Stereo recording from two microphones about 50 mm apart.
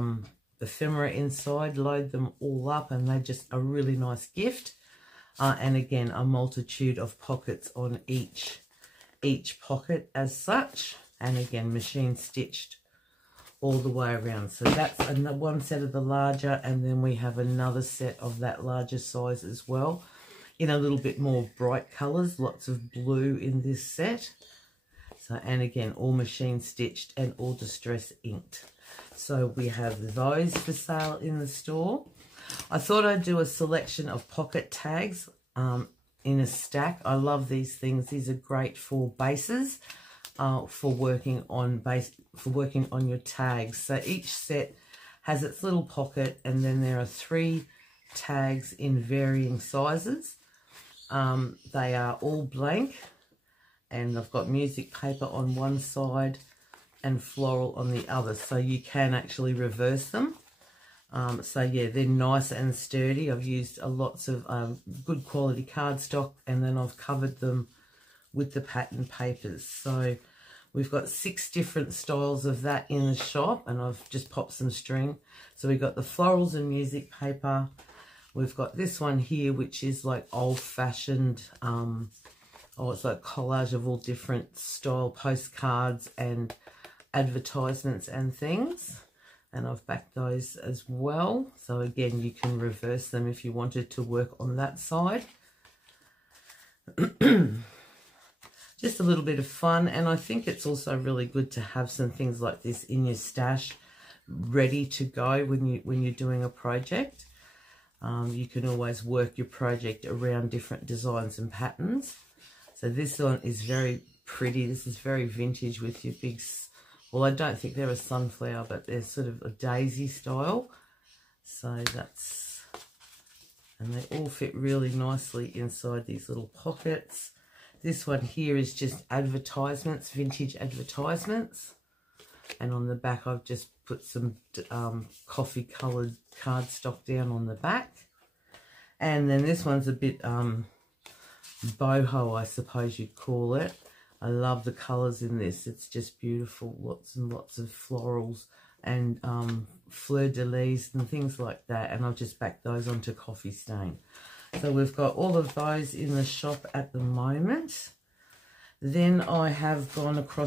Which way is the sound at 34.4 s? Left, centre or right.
Centre.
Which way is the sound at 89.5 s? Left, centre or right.
Left.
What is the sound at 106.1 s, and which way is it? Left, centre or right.
Speech, left.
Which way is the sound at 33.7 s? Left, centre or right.
Left.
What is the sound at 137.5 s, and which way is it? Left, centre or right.
Speech, left.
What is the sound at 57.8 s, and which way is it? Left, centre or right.
Speech, centre.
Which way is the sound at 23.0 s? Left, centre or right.
Centre.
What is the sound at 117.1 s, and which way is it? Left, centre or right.
Speech, left.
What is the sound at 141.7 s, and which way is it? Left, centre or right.
Speech, left.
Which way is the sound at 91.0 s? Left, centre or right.
Centre.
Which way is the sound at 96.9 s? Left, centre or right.
Centre.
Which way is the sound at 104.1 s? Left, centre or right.
Centre.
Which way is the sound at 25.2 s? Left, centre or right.
Left.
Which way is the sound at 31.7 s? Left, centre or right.
Centre.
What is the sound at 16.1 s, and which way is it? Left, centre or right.
Speech, centre.